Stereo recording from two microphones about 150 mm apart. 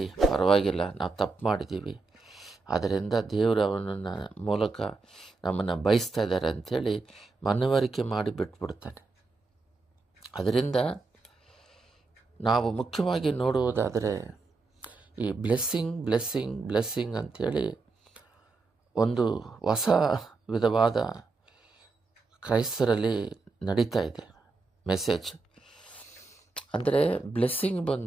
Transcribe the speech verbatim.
ಪರವಾಗಿಲ್ಲ, ನಾವು ತಪ್ಪು ಮಾಡಿದ್ದೀವಿ, ಅದರಿಂದ ದೇವರು ಅವನನ್ನು ಮೂಲಕ ನಮ್ಮನ್ನು ಬಯಸ್ತಾ ಇದ್ದಾರೆ ಅಂಥೇಳಿ ಮನವರಿಕೆ ಮಾಡಿ ಬಿಟ್ಬಿಡ್ತಾನೆ. ಅದರಿಂದ ನಾವು ಮುಖ್ಯವಾಗಿ ನೋಡುವುದಾದರೆ ಈ ಬ್ಲೆಸ್ಸಿಂಗ್ ಬ್ಲೆಸ್ಸಿಂಗ್ ಬ್ಲೆಸ್ಸಿಂಗ್ ಅಂಥೇಳಿ ಒಂದು ಹೊಸ ವಿಧವಾದ ಕ್ರೈಸ್ತರಲ್ಲಿ ನಡೀತಾ ಇದೆ ಮೆಸೇಜ್. ಅಂದರೆ ಬ್ಲೆಸ್ಸಿಂಗ್ ಬಂದು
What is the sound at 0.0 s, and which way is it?
Speech, centre (ahead or behind).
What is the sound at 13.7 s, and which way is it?
Speech, 15° right (ahead or behind).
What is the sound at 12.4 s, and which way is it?
Speech, centre (ahead or behind).